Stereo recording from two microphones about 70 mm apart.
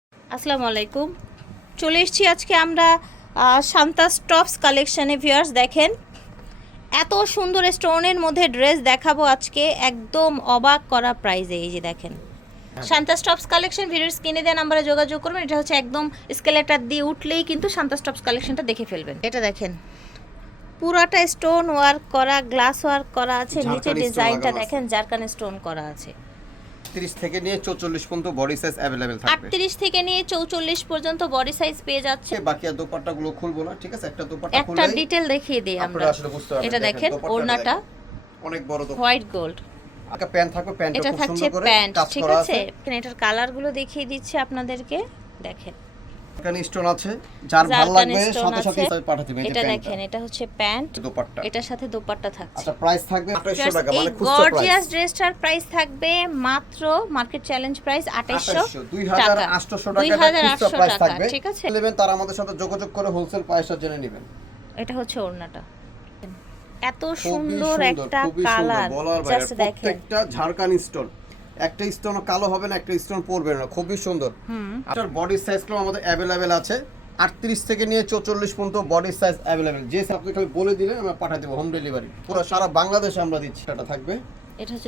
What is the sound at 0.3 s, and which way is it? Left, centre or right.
A woman's voice, centre.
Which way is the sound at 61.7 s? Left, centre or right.
Right.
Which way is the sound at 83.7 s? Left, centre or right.
Right.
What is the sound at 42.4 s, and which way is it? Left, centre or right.
A woman's voice, centre.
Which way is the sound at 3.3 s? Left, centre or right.
Left.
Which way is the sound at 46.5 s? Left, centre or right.
Centre.